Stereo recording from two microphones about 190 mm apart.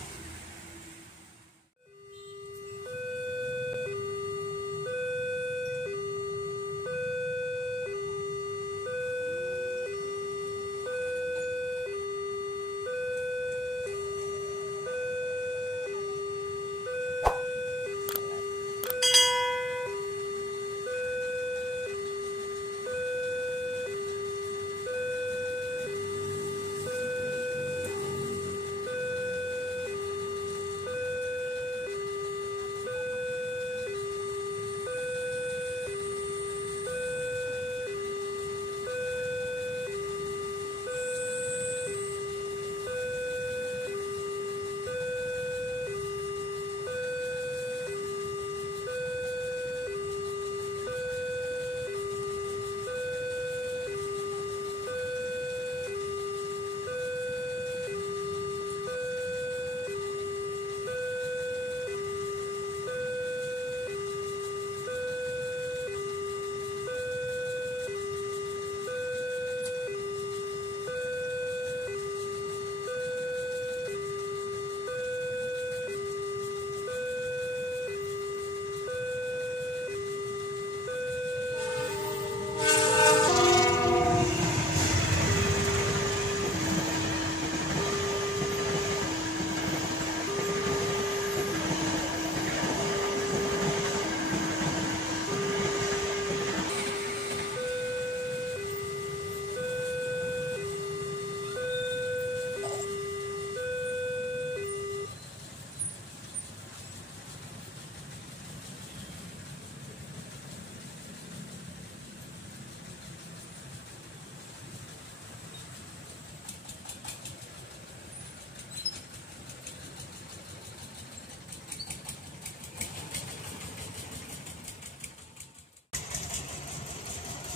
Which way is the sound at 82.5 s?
25° left (ahead or behind).